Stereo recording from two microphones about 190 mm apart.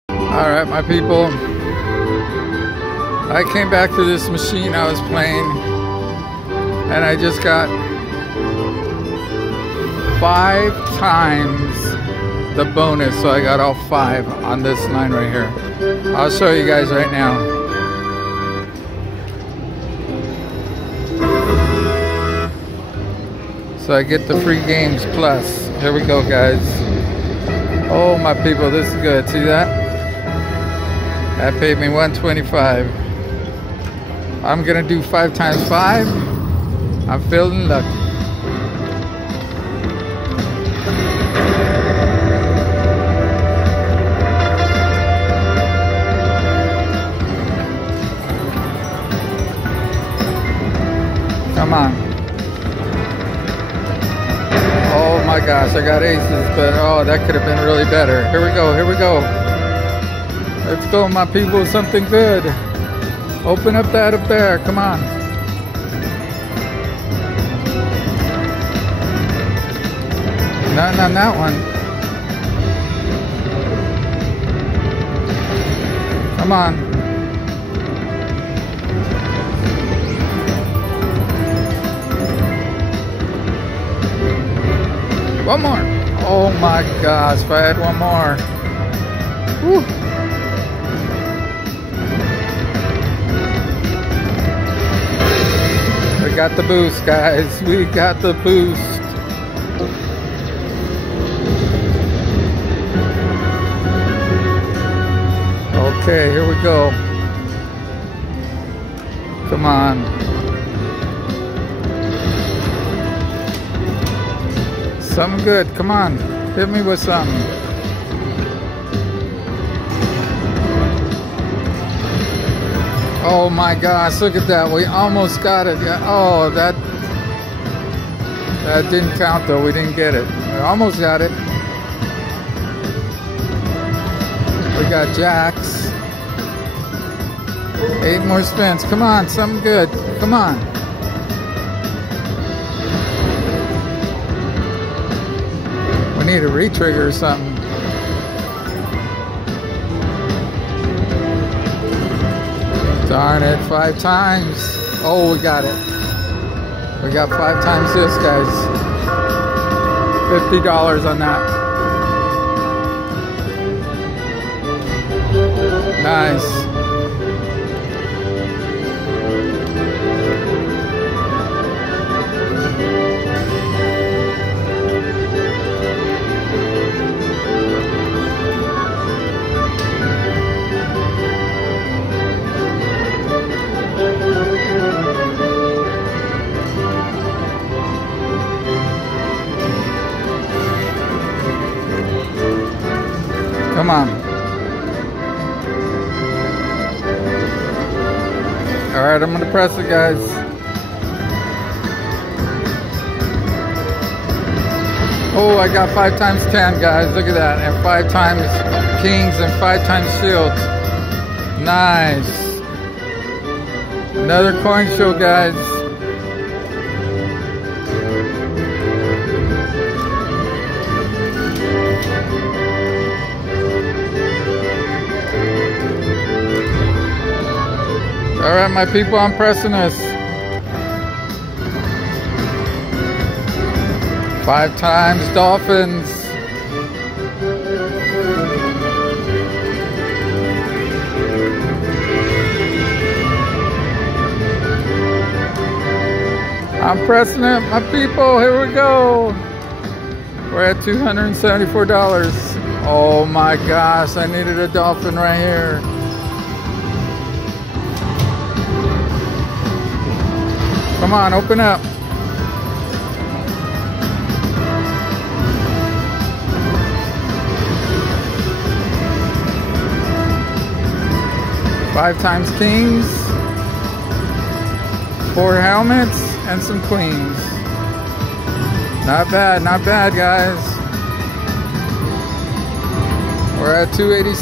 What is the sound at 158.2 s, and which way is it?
Music, 15° left (ahead or behind).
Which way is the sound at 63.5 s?
10° left (ahead or behind).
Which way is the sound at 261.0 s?
10° left (ahead or behind).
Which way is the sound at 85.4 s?
10° left (ahead or behind).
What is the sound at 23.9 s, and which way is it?
Speech, centre (ahead or behind).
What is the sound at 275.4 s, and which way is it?
Speech, 10° left (ahead or behind).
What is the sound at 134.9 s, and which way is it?
Speech, 20° left (ahead or behind).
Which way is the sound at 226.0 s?
Centre (ahead or behind).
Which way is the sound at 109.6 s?
10° left (ahead or behind).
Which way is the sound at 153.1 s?
20° left (ahead or behind).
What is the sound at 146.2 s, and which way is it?
Speech, 20° left (ahead or behind).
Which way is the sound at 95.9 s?
5° left (ahead or behind).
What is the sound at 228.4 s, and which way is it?
Speech, 5° left (ahead or behind).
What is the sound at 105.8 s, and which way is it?
Speech, 10° left (ahead or behind).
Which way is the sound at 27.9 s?
10° left (ahead or behind).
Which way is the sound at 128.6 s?
15° left (ahead or behind).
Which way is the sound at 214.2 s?
10° left (ahead or behind).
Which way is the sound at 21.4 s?
5° right (ahead or behind).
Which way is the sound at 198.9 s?
10° left (ahead or behind).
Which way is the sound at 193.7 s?
10° left (ahead or behind).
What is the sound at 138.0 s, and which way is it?
Speech, 20° left (ahead or behind).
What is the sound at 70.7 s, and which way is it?
Speech, 10° left (ahead or behind).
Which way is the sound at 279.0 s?
10° left (ahead or behind).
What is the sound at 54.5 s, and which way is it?
Speech, centre (ahead or behind).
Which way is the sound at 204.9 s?
10° left (ahead or behind).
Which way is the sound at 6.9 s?
5° left (ahead or behind).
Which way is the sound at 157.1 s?
20° left (ahead or behind).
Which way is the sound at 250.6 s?
10° left (ahead or behind).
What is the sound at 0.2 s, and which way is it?
Speech, centre (ahead or behind).